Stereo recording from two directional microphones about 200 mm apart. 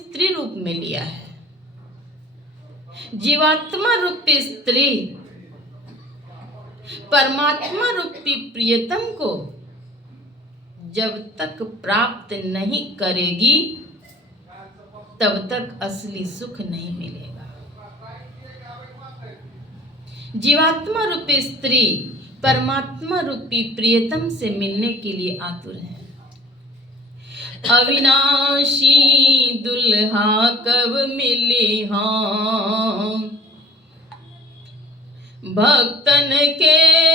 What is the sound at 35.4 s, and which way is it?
A woman's voice, 60° right (ahead or behind).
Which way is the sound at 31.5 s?
60° right (ahead or behind).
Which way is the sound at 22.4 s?
Centre (ahead or behind).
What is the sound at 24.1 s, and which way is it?
A woman's voice, 60° right (ahead or behind).